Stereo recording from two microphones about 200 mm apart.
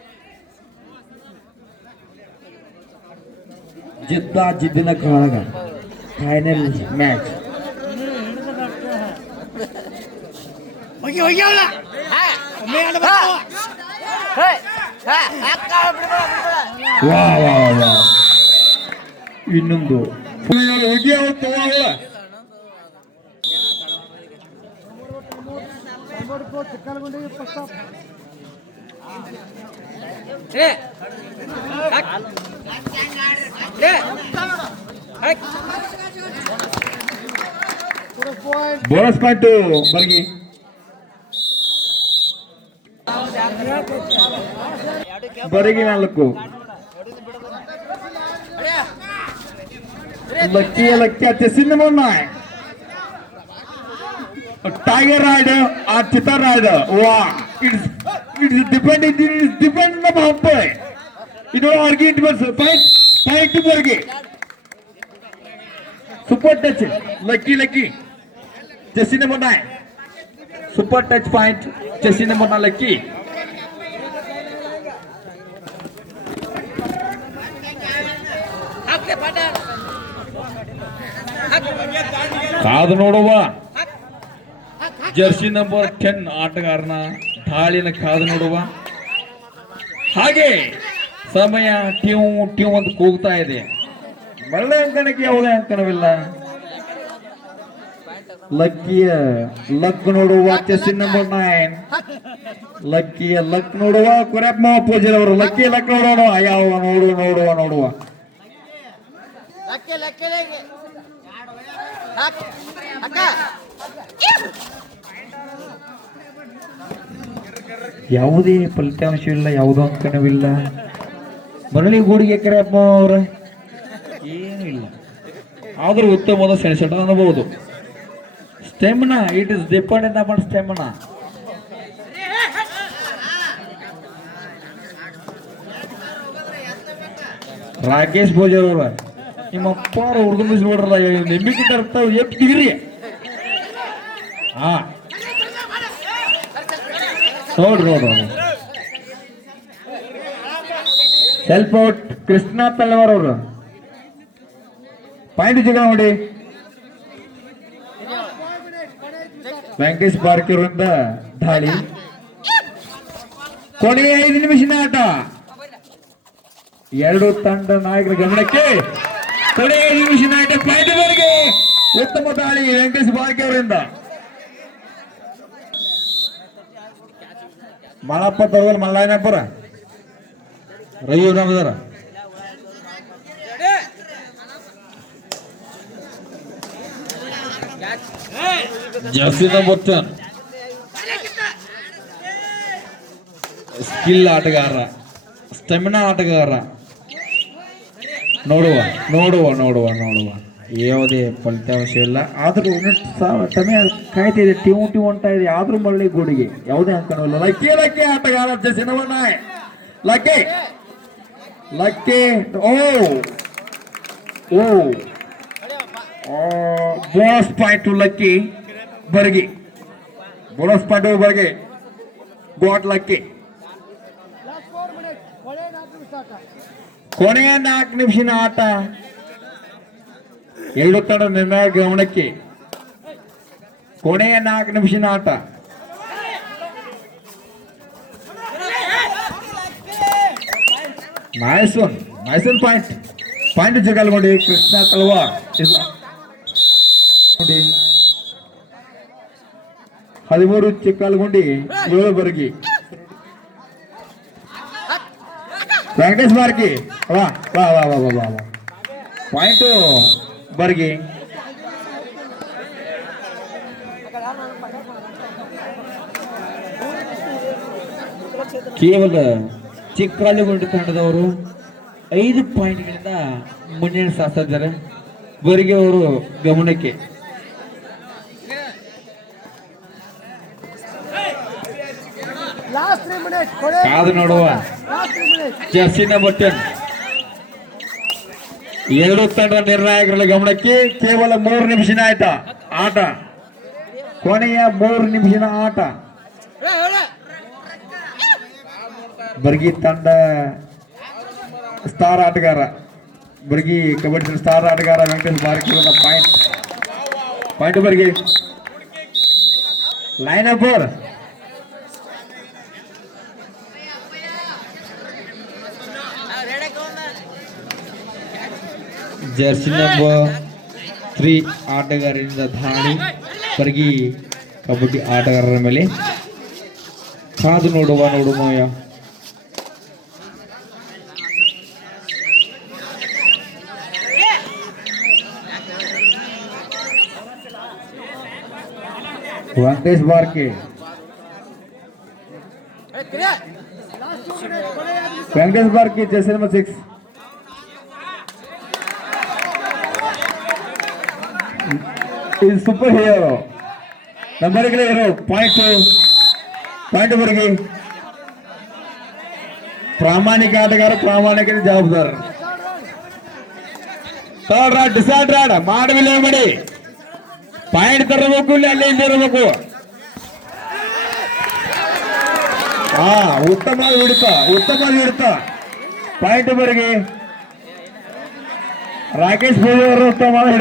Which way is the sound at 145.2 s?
Centre (ahead or behind).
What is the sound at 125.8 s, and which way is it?
A man's voice, 30° right (ahead or behind).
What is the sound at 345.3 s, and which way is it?
A man's voice, 25° left (ahead or behind).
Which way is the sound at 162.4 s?
20° left (ahead or behind).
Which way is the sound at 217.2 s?
5° left (ahead or behind).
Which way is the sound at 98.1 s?
20° left (ahead or behind).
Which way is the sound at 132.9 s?
40° right (ahead or behind).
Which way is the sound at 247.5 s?
50° left (ahead or behind).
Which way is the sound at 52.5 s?
55° right (ahead or behind).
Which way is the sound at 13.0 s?
20° left (ahead or behind).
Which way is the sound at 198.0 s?
30° right (ahead or behind).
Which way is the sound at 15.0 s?
10° left (ahead or behind).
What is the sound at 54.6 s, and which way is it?
A man's voice, 20° left (ahead or behind).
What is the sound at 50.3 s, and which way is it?
A man's voice, 20° left (ahead or behind).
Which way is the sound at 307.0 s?
65° left (ahead or behind).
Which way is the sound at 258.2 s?
55° left (ahead or behind).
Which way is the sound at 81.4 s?
55° left (ahead or behind).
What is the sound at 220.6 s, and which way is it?
A man's voice, 10° right (ahead or behind).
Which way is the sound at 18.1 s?
55° left (ahead or behind).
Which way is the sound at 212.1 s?
20° left (ahead or behind).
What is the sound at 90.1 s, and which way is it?
A man's voice, 30° right (ahead or behind).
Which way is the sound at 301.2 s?
55° left (ahead or behind).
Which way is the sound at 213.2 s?
45° left (ahead or behind).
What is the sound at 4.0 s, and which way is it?
Speech, 25° left (ahead or behind).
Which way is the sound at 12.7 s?
40° left (ahead or behind).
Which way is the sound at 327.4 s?
20° right (ahead or behind).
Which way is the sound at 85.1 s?
30° right (ahead or behind).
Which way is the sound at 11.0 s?
45° left (ahead or behind).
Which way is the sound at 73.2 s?
60° left (ahead or behind).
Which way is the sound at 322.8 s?
Centre (ahead or behind).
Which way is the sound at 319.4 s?
20° right (ahead or behind).